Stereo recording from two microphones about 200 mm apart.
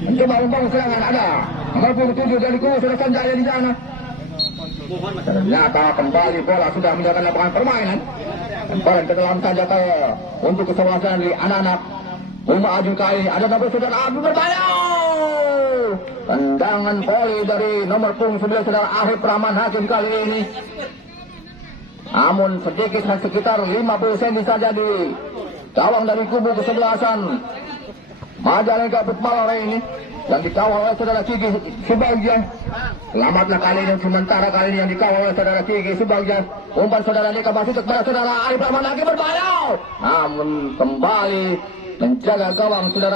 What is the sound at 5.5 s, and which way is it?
A man's voice, 45° left (ahead or behind).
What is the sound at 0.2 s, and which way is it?
A man's voice, 45° left (ahead or behind).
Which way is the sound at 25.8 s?
25° left (ahead or behind).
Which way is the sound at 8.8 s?
35° left (ahead or behind).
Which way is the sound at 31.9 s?
40° left (ahead or behind).